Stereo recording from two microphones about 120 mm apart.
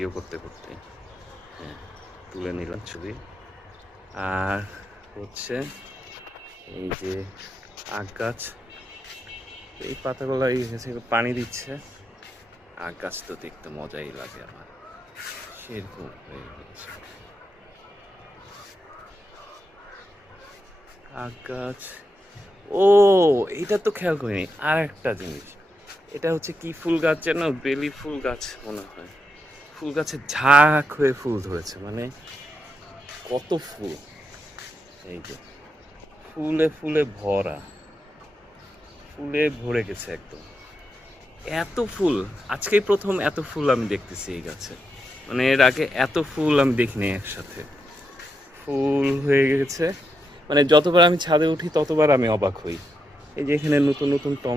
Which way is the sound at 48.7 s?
15° right (ahead or behind).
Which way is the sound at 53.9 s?
35° right (ahead or behind).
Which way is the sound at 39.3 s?
10° right (ahead or behind).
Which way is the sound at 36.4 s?
15° right (ahead or behind).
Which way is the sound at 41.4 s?
5° right (ahead or behind).